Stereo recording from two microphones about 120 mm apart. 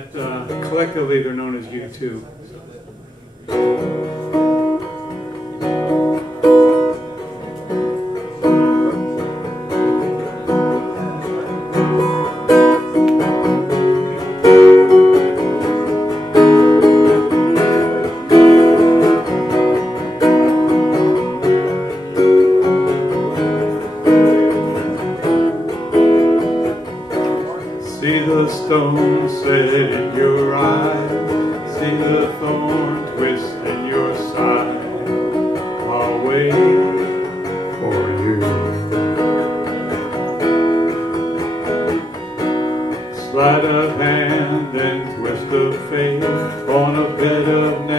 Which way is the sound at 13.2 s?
30° left (ahead or behind).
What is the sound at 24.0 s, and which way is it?
Music, 30° left (ahead or behind).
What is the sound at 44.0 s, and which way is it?
Music, 35° left (ahead or behind).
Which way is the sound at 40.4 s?
35° left (ahead or behind).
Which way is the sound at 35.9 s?
30° left (ahead or behind).